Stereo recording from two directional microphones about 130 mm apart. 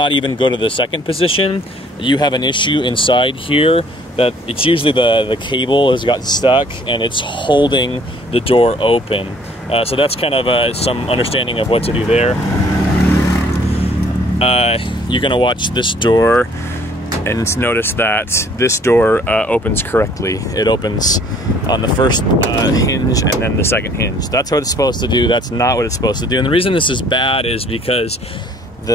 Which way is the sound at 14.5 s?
50° left (ahead or behind).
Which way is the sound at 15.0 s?
40° left (ahead or behind).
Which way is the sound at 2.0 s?
35° left (ahead or behind).